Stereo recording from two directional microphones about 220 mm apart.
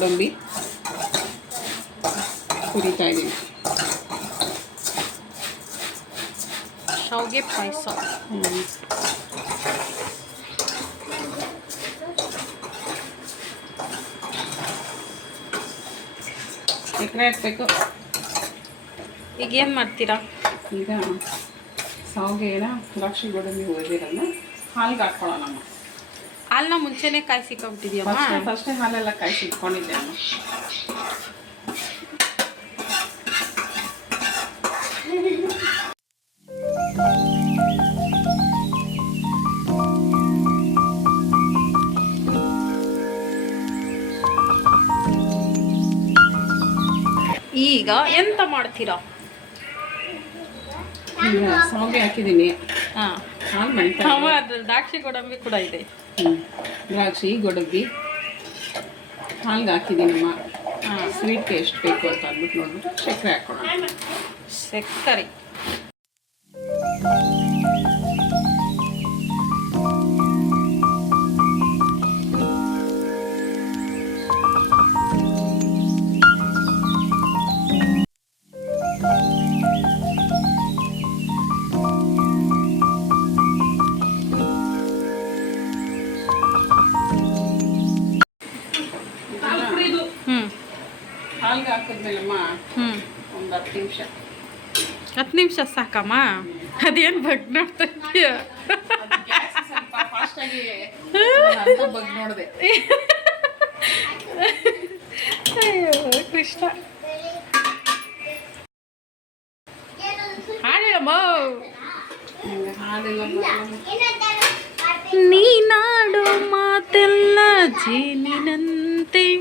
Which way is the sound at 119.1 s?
Centre (ahead or behind).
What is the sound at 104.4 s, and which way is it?
A woman's voice, 25° left (ahead or behind).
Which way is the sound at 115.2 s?
5° right (ahead or behind).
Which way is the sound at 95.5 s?
5° left (ahead or behind).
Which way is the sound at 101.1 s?
25° left (ahead or behind).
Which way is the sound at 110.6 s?
15° left (ahead or behind).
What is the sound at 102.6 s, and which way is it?
Chuckle, 20° left (ahead or behind).